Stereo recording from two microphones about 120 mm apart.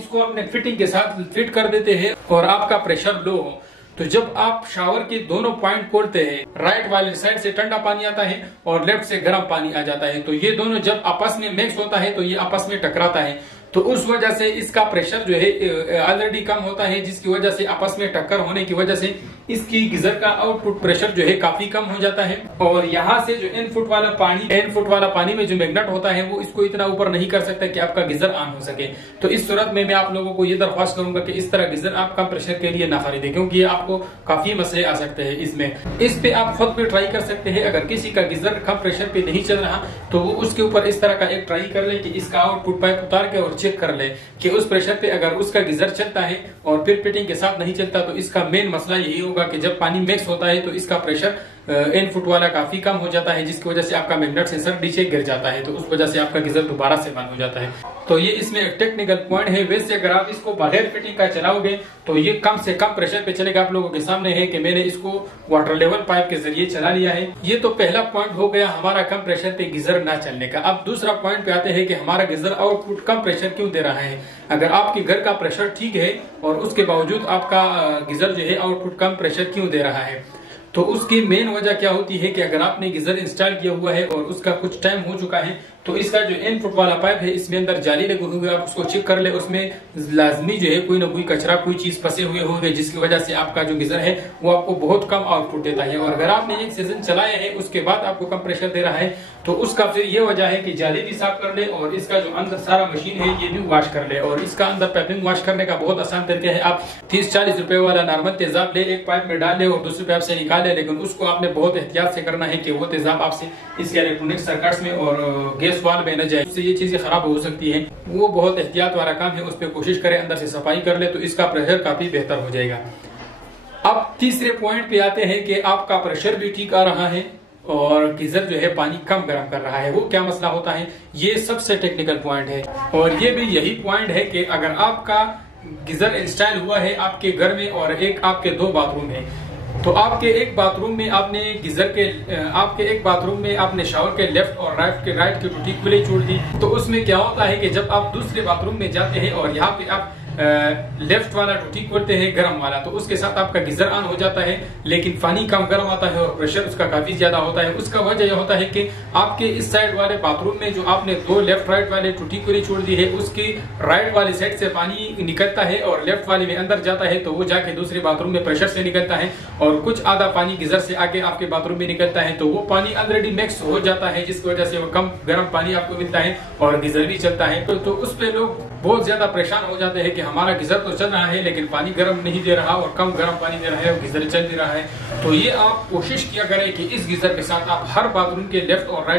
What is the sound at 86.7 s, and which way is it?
Speech, 15° right (ahead or behind).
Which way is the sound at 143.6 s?
10° right (ahead or behind).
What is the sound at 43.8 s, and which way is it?
Speech, 15° right (ahead or behind).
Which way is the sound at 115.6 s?
15° right (ahead or behind).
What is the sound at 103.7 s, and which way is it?
Speech, 15° right (ahead or behind).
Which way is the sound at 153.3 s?
15° right (ahead or behind).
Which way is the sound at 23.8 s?
10° right (ahead or behind).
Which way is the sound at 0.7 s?
15° right (ahead or behind).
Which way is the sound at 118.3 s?
15° right (ahead or behind).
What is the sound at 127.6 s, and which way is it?
Speech, 15° right (ahead or behind).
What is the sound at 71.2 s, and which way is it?
Speech, 15° right (ahead or behind).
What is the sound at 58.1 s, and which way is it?
Speech, 15° right (ahead or behind).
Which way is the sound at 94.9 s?
15° right (ahead or behind).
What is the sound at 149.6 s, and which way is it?
A man's voice, 10° right (ahead or behind).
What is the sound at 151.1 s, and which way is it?
A man's voice, 15° right (ahead or behind).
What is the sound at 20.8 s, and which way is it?
Speech, 15° right (ahead or behind).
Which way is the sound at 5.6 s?
15° right (ahead or behind).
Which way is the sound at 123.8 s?
10° right (ahead or behind).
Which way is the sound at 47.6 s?
15° right (ahead or behind).